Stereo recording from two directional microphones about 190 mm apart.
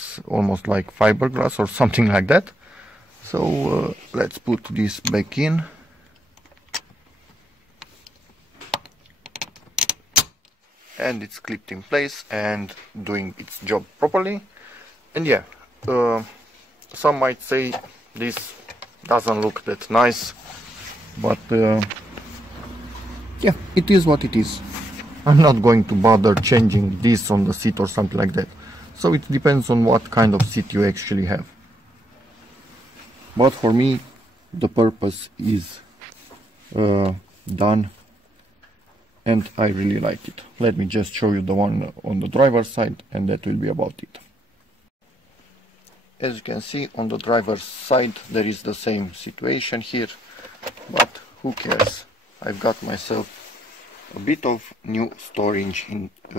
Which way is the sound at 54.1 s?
40° left (ahead or behind).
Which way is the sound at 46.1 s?
30° left (ahead or behind).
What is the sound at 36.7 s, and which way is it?
Speech, 30° right (ahead or behind).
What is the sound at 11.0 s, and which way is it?
Speech, centre (ahead or behind).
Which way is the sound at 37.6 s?
30° right (ahead or behind).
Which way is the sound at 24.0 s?
25° right (ahead or behind).